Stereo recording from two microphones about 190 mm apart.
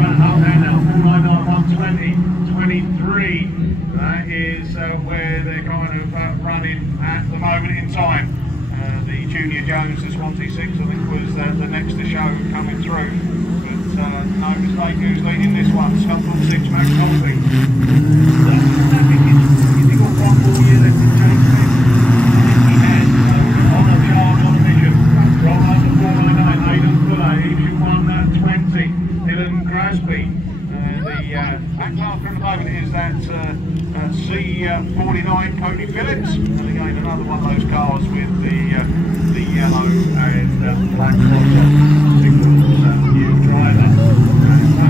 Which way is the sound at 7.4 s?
50° left (ahead or behind).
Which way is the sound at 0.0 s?
55° left (ahead or behind).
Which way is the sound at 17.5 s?
Centre (ahead or behind).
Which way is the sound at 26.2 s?
55° left (ahead or behind).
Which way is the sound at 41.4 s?
Centre (ahead or behind).